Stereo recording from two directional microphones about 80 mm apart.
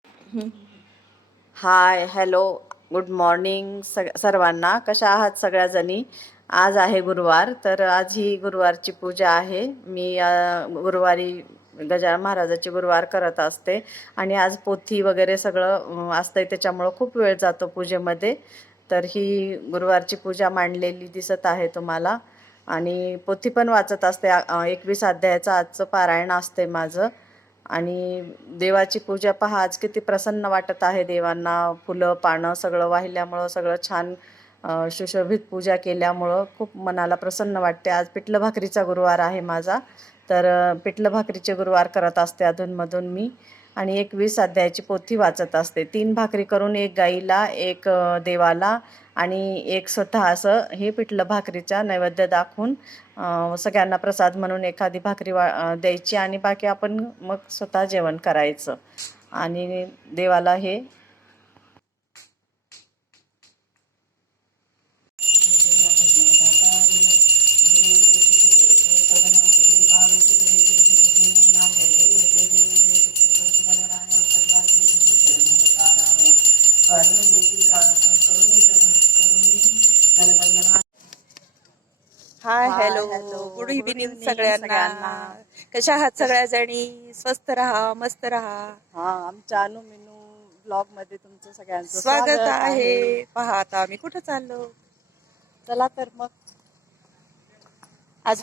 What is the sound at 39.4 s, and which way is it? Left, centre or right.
A woman's voice, centre.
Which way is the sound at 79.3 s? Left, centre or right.
Right.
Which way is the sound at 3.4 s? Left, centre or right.
Left.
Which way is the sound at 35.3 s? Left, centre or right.
Centre.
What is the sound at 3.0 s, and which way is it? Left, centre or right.
Speech, left.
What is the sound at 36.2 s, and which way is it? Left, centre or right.
A woman's voice, left.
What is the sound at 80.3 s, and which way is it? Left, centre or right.
Bicycle bell, right.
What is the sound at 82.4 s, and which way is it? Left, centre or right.
A woman's voice, right.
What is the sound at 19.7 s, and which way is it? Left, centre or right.
A woman's voice, centre.